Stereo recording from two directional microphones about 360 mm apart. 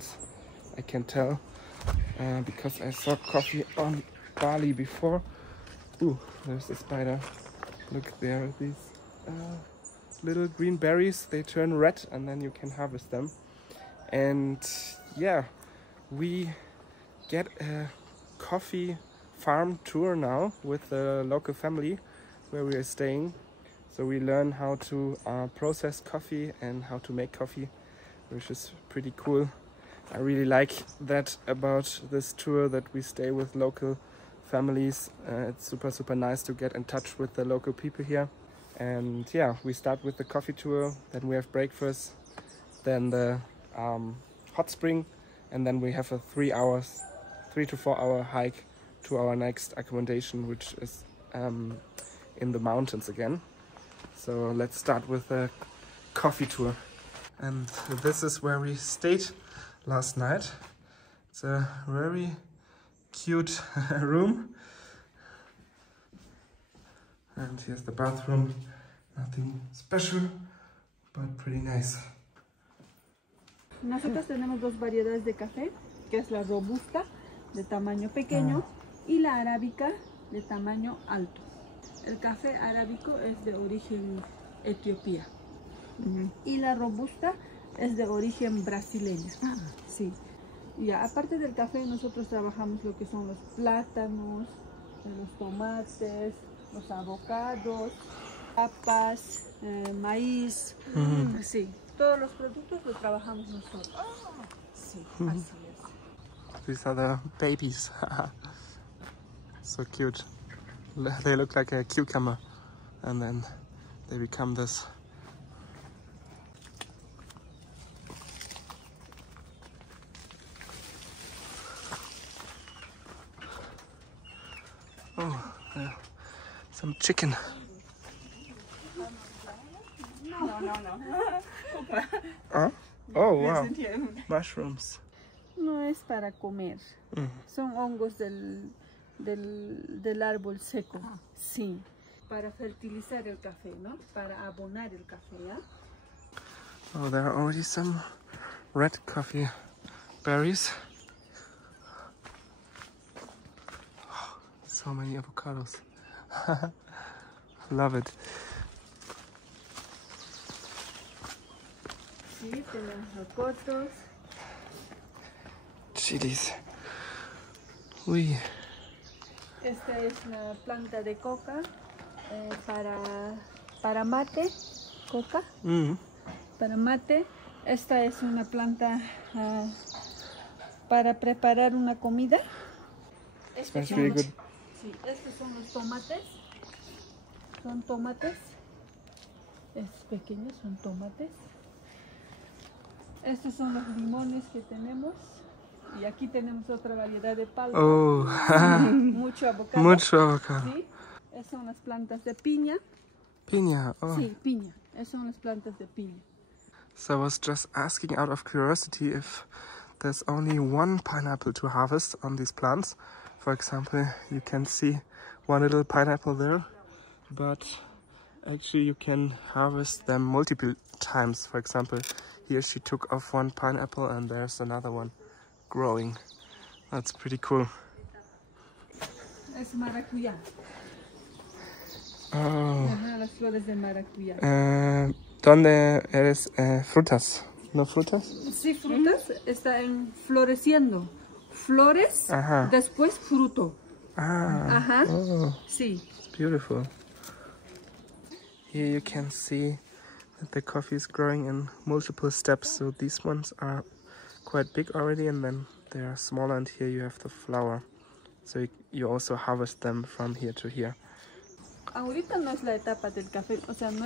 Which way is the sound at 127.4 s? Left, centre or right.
Centre.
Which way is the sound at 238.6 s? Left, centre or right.
Left.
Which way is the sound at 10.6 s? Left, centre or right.
Centre.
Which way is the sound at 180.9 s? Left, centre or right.
Centre.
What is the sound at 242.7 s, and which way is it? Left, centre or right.
A woman's voice, left.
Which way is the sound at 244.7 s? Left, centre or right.
Left.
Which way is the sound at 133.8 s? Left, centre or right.
Centre.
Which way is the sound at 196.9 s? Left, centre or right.
Centre.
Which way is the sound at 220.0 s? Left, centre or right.
Centre.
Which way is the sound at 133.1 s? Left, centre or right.
Centre.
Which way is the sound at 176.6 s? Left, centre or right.
Right.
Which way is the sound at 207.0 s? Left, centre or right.
Centre.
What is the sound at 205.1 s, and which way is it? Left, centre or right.
A woman's voice, left.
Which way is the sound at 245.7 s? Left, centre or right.
Left.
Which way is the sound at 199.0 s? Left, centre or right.
Right.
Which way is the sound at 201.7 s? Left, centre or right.
Left.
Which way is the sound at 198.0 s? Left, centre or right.
Centre.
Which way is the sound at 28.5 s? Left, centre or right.
Centre.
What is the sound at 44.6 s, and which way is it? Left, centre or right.
Speech, centre.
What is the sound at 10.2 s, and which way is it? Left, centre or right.
Speech, left.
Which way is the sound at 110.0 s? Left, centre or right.
Centre.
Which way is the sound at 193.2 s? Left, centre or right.
Right.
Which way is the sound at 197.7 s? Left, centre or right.
Centre.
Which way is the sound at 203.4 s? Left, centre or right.
Centre.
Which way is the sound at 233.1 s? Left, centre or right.
Left.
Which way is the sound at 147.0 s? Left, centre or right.
Centre.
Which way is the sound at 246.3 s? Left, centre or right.
Centre.